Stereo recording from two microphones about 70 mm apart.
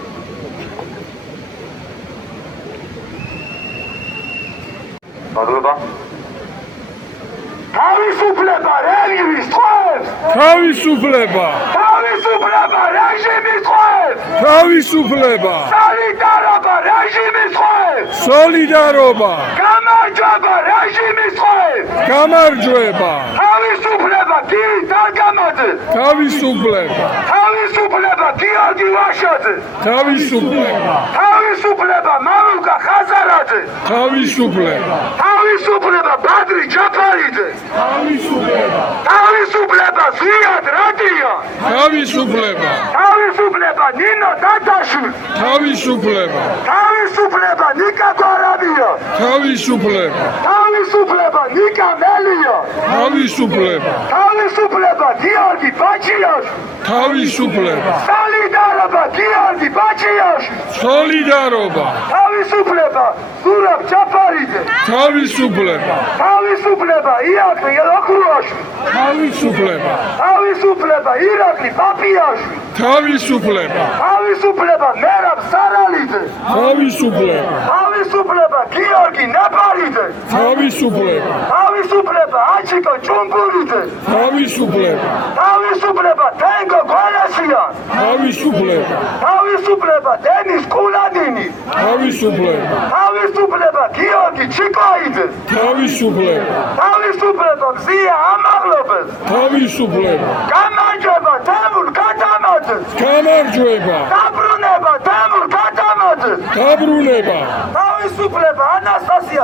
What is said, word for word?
Kavisu chleba, jak mistrzostw! Kavisu chleba! Kavisu chleba, jak mistrzostw! Kavisu chleba! Solidaroba, jak mistrzostw! Solidaroba! Kamardzeba, jak mistrzostw! Kamardzeba! Kavisu chleba, ty targamadzy! Kavisu chleba! Kavisu chleba, ty ogiłasiadzy! Kavisu chleba! Kavisu chleba, mamuka hazaradzy! Kavisu chleba! Kavisu chleba, badry dżapalidzy! Kavisu chleba! Kavisu chleba, zwijat radija! Kavisu chleba! Kavisu chleba, nino dadaszul! Kavisu chleba! Kavisu chleba, nika gorabija! Kavisu chleba! Kavisu chleba, nika melija! Kavisu chleba! Kavisu chleba, Georgi Bacijasz! Kavisu chleba! Solidaroba, Georgi Bacijasz! Solidaroba! Kavisu chleba, Surab dżapalidzy! Kavisu chleba! Kavisu chleba, Irakli Okruoszli! Kavisu chleba! Kavisu chleba, Irakli Papijašli! Kavisu chleba! Kavisu chleba, Merab Saralidzy! Kavisu chleba! Kavisu chleba, Georgi Nepalidzy! Kavisu chleba! Kavisu chleba, Ačiko Čumpulidzy! Kavisu chleba! Kavisu chleba, Tengo Golesijan! Kavisu chleba! Kavisu chleba, Denis Kuladini! Kavisu chleba! Kavisu chleba, Georgi Čikoidzy! Kavisu chleba! Kavisu chleba, Mzija Amarlobez! Kavisu chleba! Kamardzeba, Temur Katamadzy! Kamardzeba! Tabruneba, Temur Katamadzy! Tabruneba! Kavisu chleba, Anastasija!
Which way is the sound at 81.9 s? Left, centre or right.
Left.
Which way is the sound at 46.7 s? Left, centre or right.
Left.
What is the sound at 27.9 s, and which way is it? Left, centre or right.
Speech, left.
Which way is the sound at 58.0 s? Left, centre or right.
Centre.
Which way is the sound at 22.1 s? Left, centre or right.
Left.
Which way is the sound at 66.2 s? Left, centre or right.
Left.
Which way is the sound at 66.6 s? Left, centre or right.
Left.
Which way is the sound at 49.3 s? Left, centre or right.
Centre.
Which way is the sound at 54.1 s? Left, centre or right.
Left.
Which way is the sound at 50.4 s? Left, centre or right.
Left.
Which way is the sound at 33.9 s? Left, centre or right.
Left.